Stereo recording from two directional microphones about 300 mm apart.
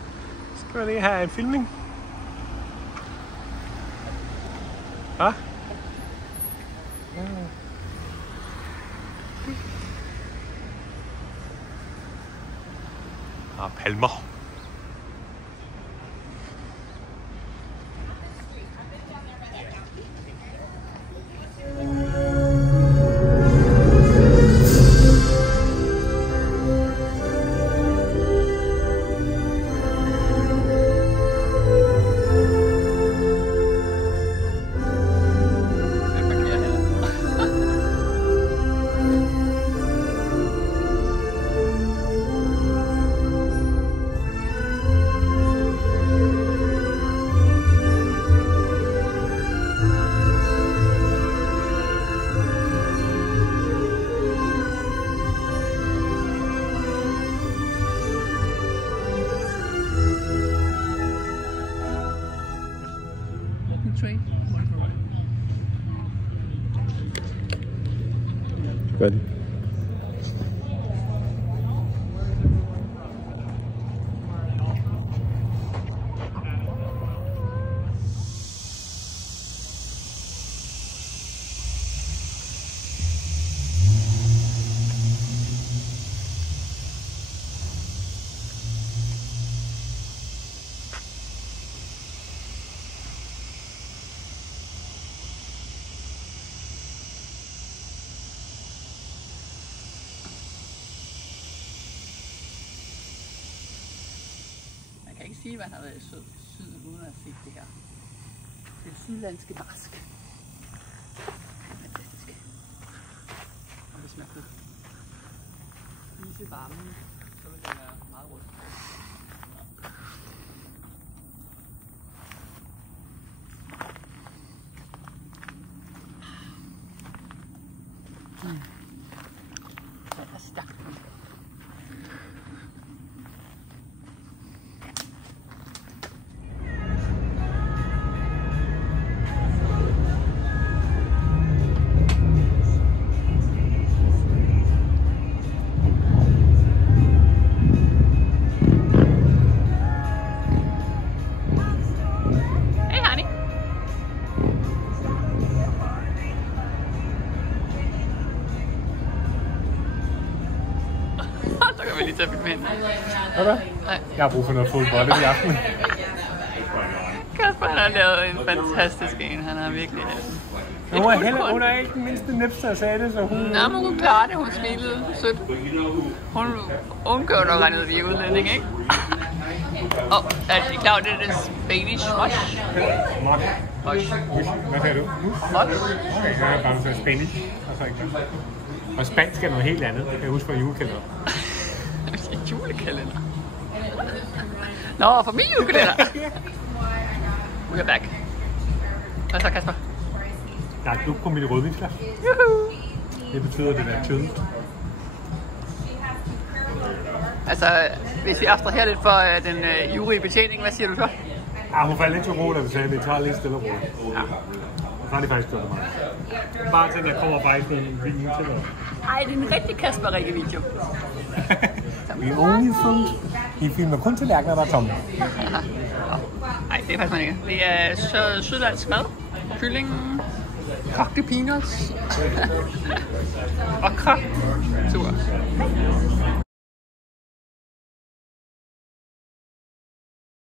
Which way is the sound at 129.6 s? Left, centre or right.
Centre.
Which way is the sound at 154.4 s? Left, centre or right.
Right.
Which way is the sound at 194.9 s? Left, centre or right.
Centre.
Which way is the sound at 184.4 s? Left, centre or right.
Right.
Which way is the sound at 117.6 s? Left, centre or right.
Centre.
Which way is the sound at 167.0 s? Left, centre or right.
Centre.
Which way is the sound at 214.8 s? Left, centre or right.
Centre.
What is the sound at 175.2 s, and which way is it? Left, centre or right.
Speech, centre.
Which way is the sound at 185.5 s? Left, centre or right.
Centre.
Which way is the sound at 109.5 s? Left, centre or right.
Centre.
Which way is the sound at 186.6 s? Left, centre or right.
Right.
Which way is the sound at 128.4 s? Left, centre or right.
Centre.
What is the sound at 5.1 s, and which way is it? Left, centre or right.
Speech, centre.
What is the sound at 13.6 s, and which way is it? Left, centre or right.
Speech, centre.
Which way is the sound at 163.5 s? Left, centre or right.
Centre.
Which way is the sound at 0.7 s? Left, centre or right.
Centre.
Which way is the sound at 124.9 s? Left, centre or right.
Centre.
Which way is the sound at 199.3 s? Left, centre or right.
Centre.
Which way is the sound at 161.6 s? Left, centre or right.
Centre.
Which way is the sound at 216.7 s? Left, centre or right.
Right.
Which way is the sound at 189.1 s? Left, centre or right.
Centre.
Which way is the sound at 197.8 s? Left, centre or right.
Centre.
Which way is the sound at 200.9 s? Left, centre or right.
Centre.